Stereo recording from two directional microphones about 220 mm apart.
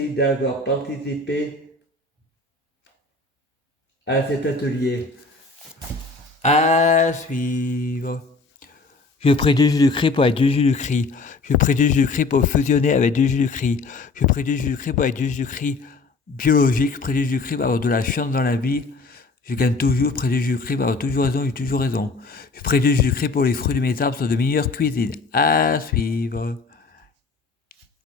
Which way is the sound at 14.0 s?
35° left (ahead or behind).